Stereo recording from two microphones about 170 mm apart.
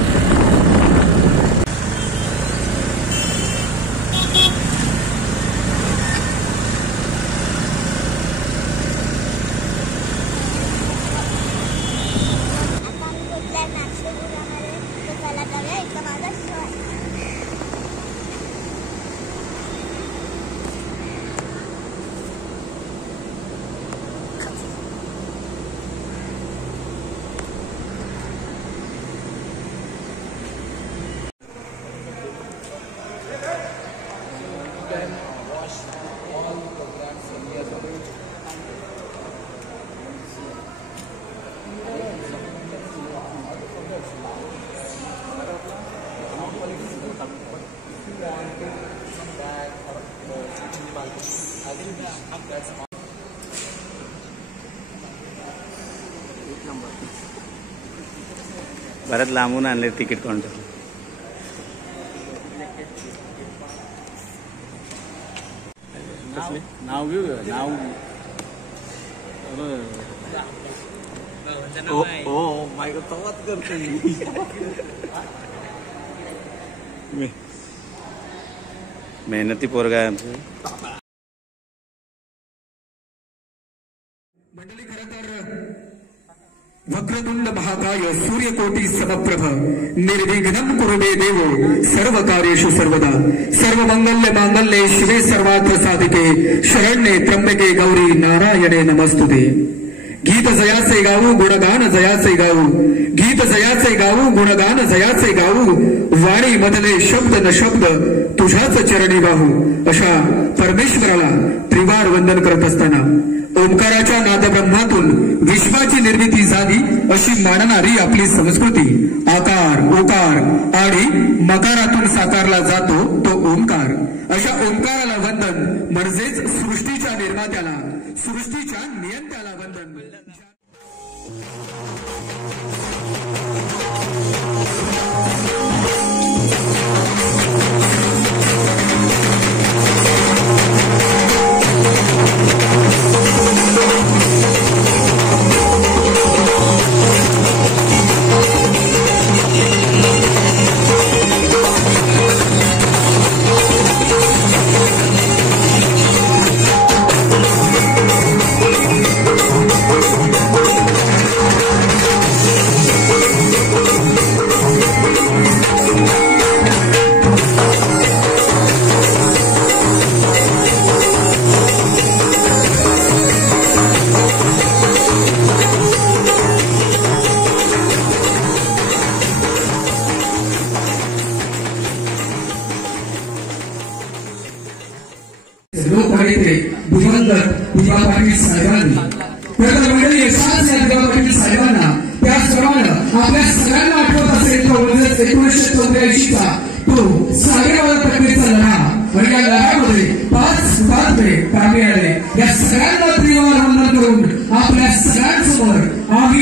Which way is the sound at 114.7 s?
70° left (ahead or behind).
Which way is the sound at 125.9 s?
90° left.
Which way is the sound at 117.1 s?
85° left.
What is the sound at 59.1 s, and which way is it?
A man's voice, 15° left (ahead or behind).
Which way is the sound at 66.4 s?
10° right (ahead or behind).